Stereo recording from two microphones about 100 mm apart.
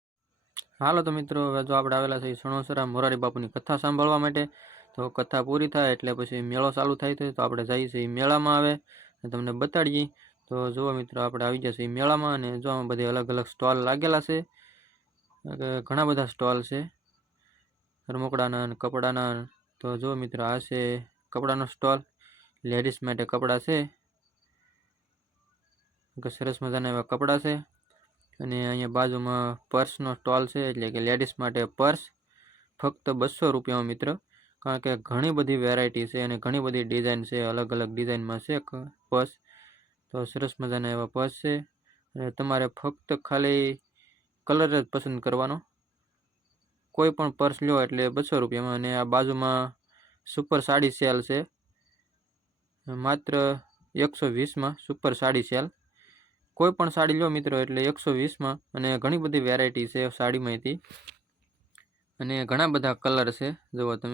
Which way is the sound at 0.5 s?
35° right (ahead or behind).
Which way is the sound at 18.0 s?
30° right (ahead or behind).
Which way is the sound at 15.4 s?
30° right (ahead or behind).